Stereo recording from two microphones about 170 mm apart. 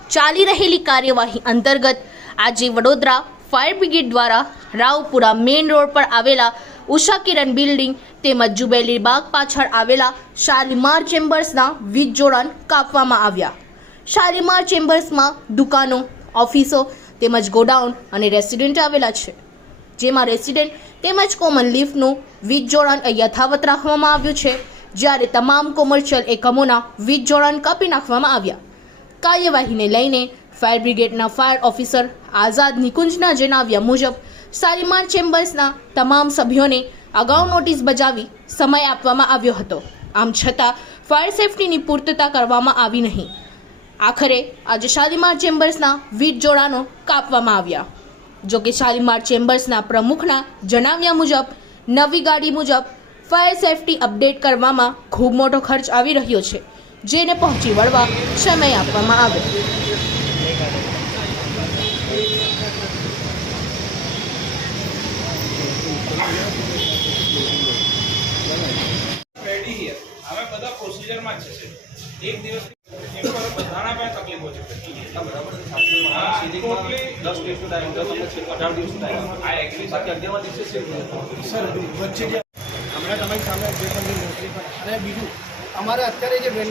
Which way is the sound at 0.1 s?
Centre (ahead or behind).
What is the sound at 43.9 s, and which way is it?
A woman's voice, 30° left (ahead or behind).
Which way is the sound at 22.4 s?
15° left (ahead or behind).